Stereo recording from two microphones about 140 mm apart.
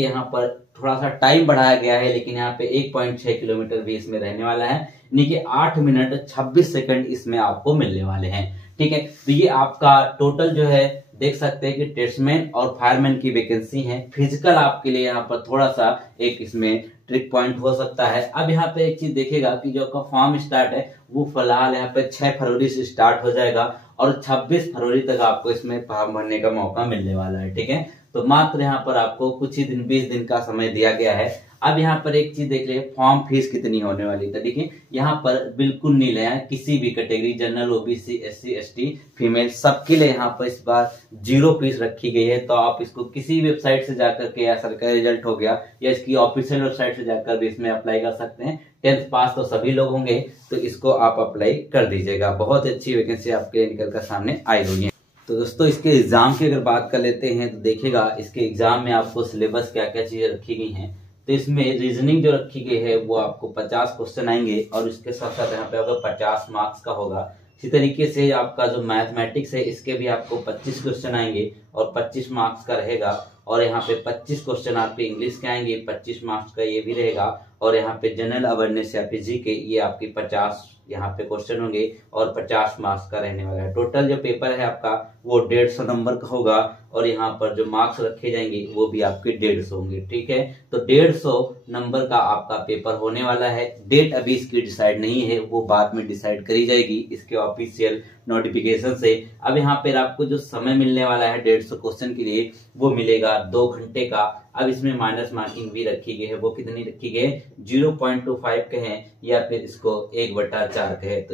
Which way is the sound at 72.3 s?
15° left (ahead or behind).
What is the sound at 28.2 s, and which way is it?
Speech, 15° left (ahead or behind).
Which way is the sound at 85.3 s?
20° left (ahead or behind).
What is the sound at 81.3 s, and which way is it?
Speech, 10° left (ahead or behind).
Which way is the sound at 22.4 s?
30° left (ahead or behind).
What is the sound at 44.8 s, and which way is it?
Speech, 25° left (ahead or behind).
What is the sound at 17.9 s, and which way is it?
Speech, 15° left (ahead or behind).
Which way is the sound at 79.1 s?
10° left (ahead or behind).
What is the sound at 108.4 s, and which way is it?
Speech, 15° left (ahead or behind).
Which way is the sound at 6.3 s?
25° left (ahead or behind).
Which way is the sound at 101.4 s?
25° left (ahead or behind).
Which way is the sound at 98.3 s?
30° left (ahead or behind).